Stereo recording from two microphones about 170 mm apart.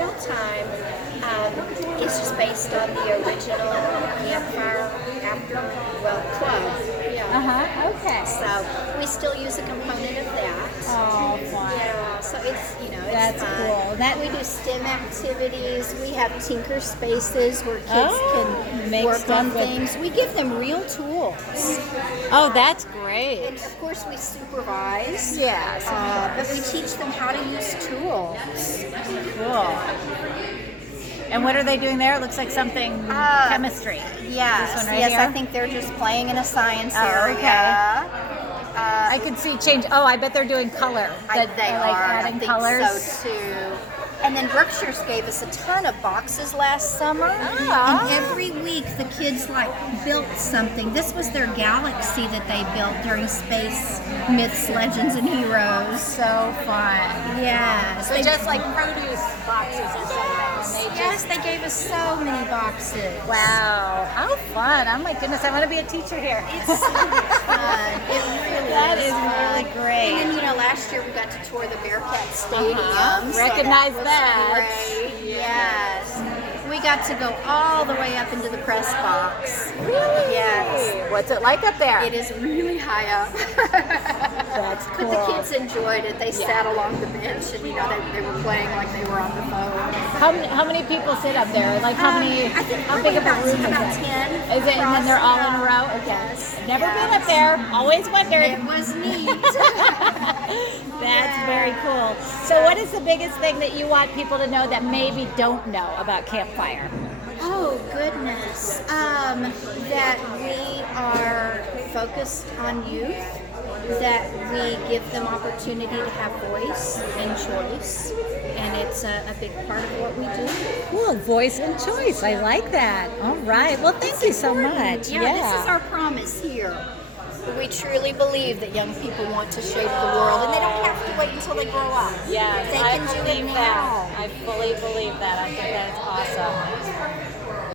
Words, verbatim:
Time um, is just based on the original campfire after well club. Yeah. Uh huh. Okay. So we still use a component of that. Oh, fun. You know, so it's you know it's That's fun. Cool. That we do STEM activities. We have Tinker Spaces where kids oh, can make work on things. With... We give them real tools. Oh, that's great. And of course we supervise. Yes. Uh, but we teach them how to use tools. Cool. And what are they doing there? It looks like something uh, chemistry. Yes, right yes. Here? I think they're just playing in a science oh, area. Okay. Uh, I could see change. Oh, I bet they're doing color. I, they are. Like adding I think colors. So too. And then Berkshires gave us a ton of boxes last summer. Oh. And every week the kids like built something. This was their galaxy that they built during Space Myths, Legends, and Heroes. So fun. Yes. So they just like produce boxes or something. They yes, just... they gave us so many boxes. Wow. How fun. Oh my goodness, I want to be a teacher here. It's so much fun. It really that is, is really great. And then, you know, last year we got to tour the Bearcat Stadium. Uh-huh. So Recognize that. that. Great. Yes. We got to go all the way up into the press box. Really? Yes. What's it like up there? It is really high up. That's cool. But the kids enjoyed it. They yeah. sat along the bench and, you know, they, they were playing like they were on the phone. How many, how many people sit up there? Like how um, many, I think how big of a room is it? About ten. Is it, and then they're all in a row? Okay. Yes. Never yes. been up there. Always wondered. It was neat. That's yeah. very cool. So what is the biggest thing that you want people to know that maybe don't know about Campfire? Oh, goodness. Um, that we are focused on youth, that we give them opportunity to have voice and choice, and it's a, a big part of what we do. Cool, voice and choice. I like that. All right. Well, thank it's you so much. Yeah, yeah, this is our promise here. We truly believe that young people want to shape the world, and they don't have to wait until they grow up. Yes, they can I do it now. That. I fully believe that. I think that is awesome.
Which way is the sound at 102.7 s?
45° left (ahead or behind).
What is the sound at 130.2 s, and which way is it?
A woman's voice, 25° left (ahead or behind).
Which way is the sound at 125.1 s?
30° left (ahead or behind).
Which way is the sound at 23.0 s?
35° left (ahead or behind).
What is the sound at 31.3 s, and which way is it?
A woman's voice, 10° left (ahead or behind).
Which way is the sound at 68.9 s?
35° left (ahead or behind).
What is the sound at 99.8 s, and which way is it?
A woman's voice, 35° left (ahead or behind).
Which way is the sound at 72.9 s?
20° left (ahead or behind).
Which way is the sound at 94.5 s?
30° left (ahead or behind).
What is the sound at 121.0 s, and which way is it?
A woman's voice, 75° left (ahead or behind).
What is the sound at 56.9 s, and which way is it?
A woman's voice, 15° left (ahead or behind).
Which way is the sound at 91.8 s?
25° left (ahead or behind).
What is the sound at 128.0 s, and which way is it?
A woman's voice, 40° left (ahead or behind).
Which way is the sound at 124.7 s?
50° left (ahead or behind).